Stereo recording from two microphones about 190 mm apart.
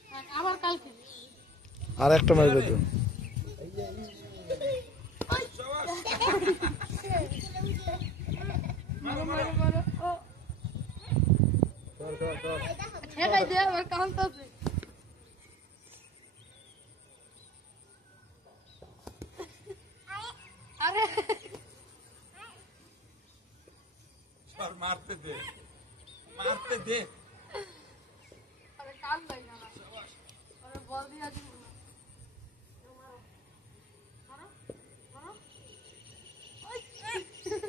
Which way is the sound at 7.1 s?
60° right (ahead or behind).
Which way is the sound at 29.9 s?
25° right (ahead or behind).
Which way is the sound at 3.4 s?
65° right (ahead or behind).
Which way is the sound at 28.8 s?
10° left (ahead or behind).